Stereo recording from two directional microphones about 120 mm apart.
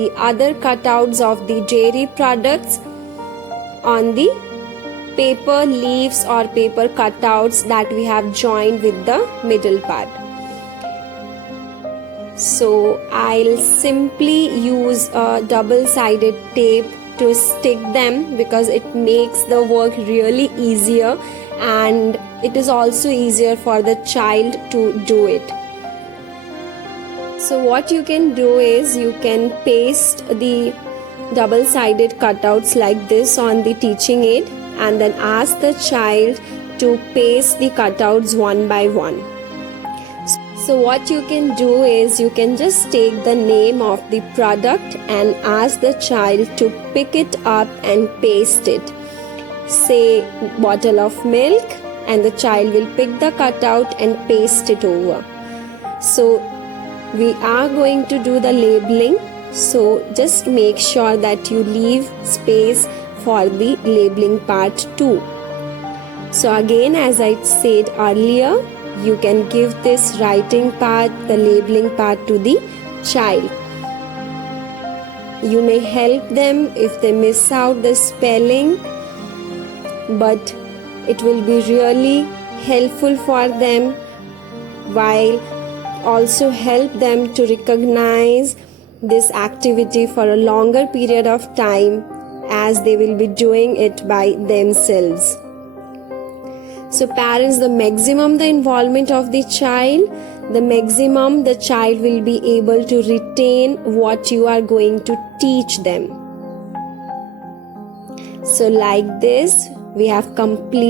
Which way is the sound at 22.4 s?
25° right (ahead or behind).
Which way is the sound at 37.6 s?
35° right (ahead or behind).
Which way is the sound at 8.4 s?
20° right (ahead or behind).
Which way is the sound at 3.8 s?
30° right (ahead or behind).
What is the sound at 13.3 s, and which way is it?
Music, 25° right (ahead or behind).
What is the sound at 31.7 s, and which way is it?
A woman's voice, 40° right (ahead or behind).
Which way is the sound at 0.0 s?
25° right (ahead or behind).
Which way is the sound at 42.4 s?
45° right (ahead or behind).